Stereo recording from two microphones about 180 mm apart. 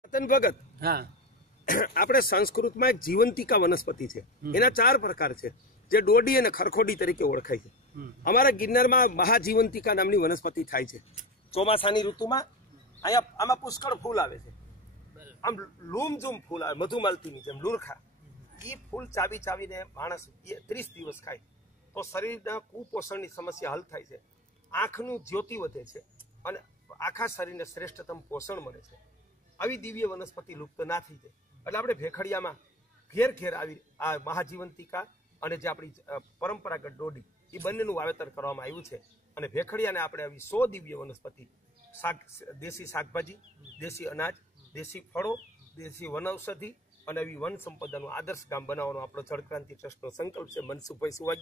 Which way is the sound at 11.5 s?
30° left (ahead or behind).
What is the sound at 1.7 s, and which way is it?
A man's voice, 50° left (ahead or behind).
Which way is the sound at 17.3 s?
25° left (ahead or behind).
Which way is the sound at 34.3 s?
15° left (ahead or behind).